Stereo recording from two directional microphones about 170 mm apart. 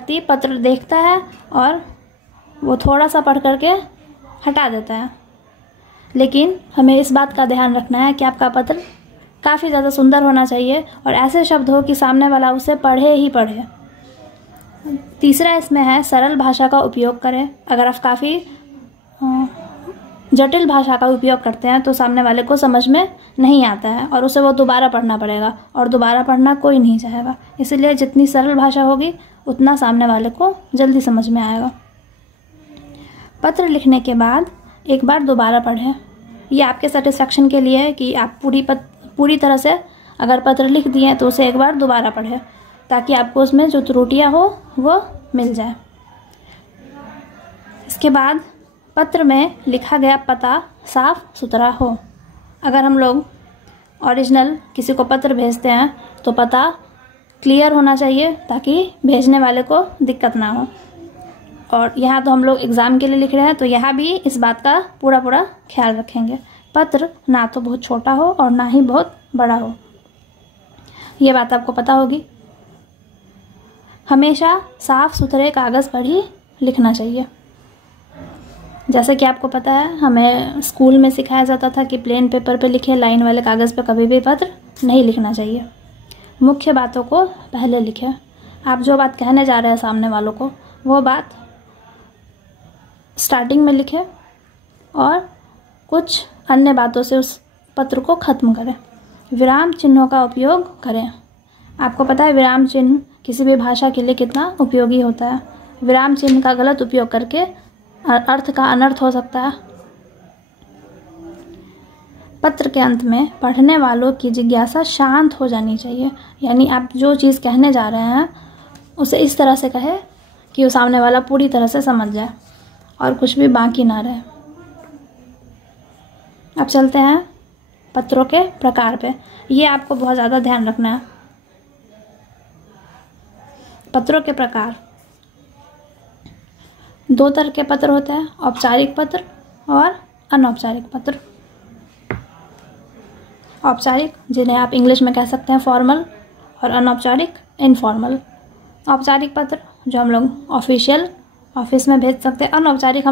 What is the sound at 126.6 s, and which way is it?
A woman's voice, 35° left (ahead or behind).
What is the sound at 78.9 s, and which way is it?
A woman's voice, 30° left (ahead or behind).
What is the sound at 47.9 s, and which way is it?
A woman's voice, 40° left (ahead or behind).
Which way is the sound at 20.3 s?
40° left (ahead or behind).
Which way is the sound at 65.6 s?
40° left (ahead or behind).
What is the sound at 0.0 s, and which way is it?
A woman's voice, 40° left (ahead or behind).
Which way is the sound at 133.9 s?
35° left (ahead or behind).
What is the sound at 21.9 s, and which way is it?
A woman's voice, 45° left (ahead or behind).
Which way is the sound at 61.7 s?
40° left (ahead or behind).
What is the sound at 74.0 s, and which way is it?
A woman's voice, 35° left (ahead or behind).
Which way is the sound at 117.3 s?
25° left (ahead or behind).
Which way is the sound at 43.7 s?
35° left (ahead or behind).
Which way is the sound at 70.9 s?
35° left (ahead or behind).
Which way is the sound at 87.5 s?
35° left (ahead or behind).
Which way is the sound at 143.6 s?
30° left (ahead or behind).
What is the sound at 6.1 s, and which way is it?
A woman's voice, 45° left (ahead or behind).